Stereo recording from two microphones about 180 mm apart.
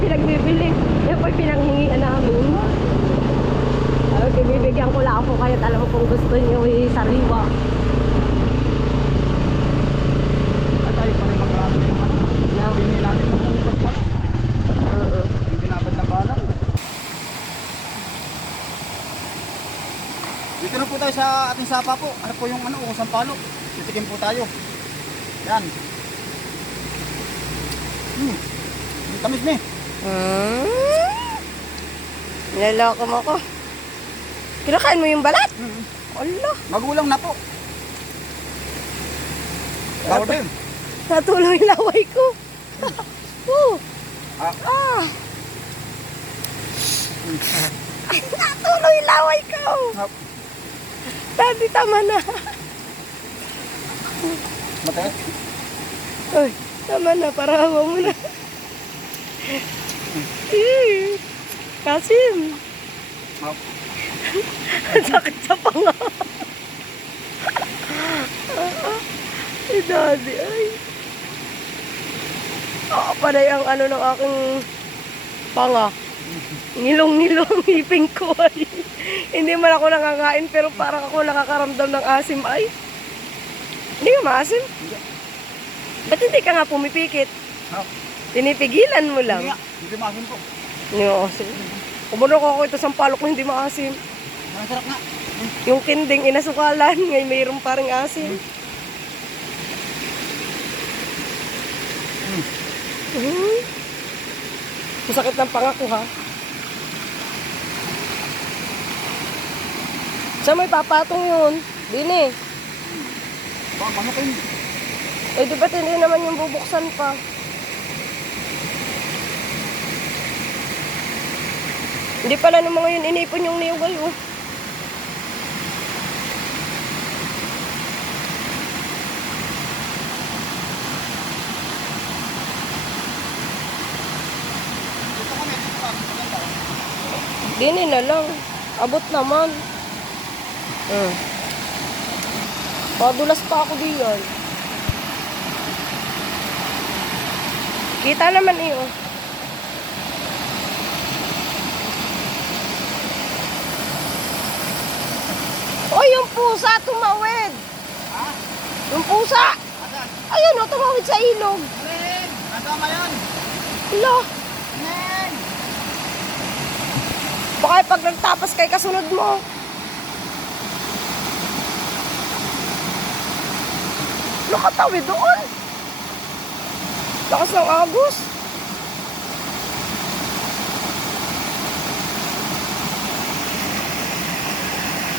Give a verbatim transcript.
Pinagbibili. Yan po yung pinanghingian namin. Okay, bibigyan ko lang ako kayo. Alam kung gusto nyo i-sariwa. At tayo pa rin mag-rami yung ano. Hindi natin mag-upat pa. Hindi natin na balang. Dito na po tayo sa ating sapa po. Ano po yung ano, usang palo. Titikin po tayo. Yan. Hmm. Ang tamis ni. Hmm. Niloloko mo ko. Kinakain mo yung balat? Hmm. Allah. Magulang na po. Bawal din. Natulong yung laway ko. uh. Ah. Ah. Natulong yung laway ko. Ah. Tadi tama na. Mati? Uy, tama na. Para hawa mo na. Eh, Kasim. Oh. Ang sakit sa panga. Si Daddy, ay. Oo, panay ang ano ng aking panga. Ngilong-ngilong ngipin ko ay. Hindi man ako nakakain pero parang ako nakakaramdam ng asim ay. Hindi ka maasim? Hindi. Ba't hindi ka nga pumipikit? No. Tinipigilan mo lang? Hindi, hindi maasim po. Hindi maasim. Kumano ko ako ito sa palok ko hindi maasim. Masarap nga. Yung kinding inasukalan, ngayon mayroon pa rin asim. Hmm. Hmm. Masakit ng pangako ha. Siya may papatong yun. Dini. Pamahakin. Eh di ba't hindi naman yung bubuksan pa? Hindi pala nung mga yun inipon yung niyugay oh. Dini na lang. Abot naman. Hmm. Padulas pa ako diyan. Kita naman iyo. Oh, yung pusa tumawid. Ha? Yung pusa. Asan? Ayun o, tumawid sa ilog. Ren, kasama yan. Hala. Ren. Baka pag nagtapas kay kasunod mo. Nakatawid doon. Lakas ng agos.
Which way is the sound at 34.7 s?
5° left (ahead or behind).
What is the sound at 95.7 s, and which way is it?
Speech, 10° left (ahead or behind).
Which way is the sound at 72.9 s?
5° left (ahead or behind).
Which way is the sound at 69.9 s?
5° left (ahead or behind).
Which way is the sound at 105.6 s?
15° left (ahead or behind).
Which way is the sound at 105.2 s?
25° left (ahead or behind).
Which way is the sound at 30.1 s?
5° left (ahead or behind).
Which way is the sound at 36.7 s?
10° right (ahead or behind).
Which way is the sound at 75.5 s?
10° left (ahead or behind).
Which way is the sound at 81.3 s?
10° right (ahead or behind).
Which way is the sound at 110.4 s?
15° left (ahead or behind).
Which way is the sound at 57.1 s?
10° left (ahead or behind).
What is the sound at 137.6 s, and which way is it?
Speech, 25° left (ahead or behind).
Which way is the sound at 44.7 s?
20° left (ahead or behind).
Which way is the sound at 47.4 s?
15° left (ahead or behind).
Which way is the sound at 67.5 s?
10° left (ahead or behind).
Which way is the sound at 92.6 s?
10° left (ahead or behind).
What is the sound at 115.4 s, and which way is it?
Speech, 5° right (ahead or behind).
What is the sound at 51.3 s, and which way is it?
Speech, 10° left (ahead or behind).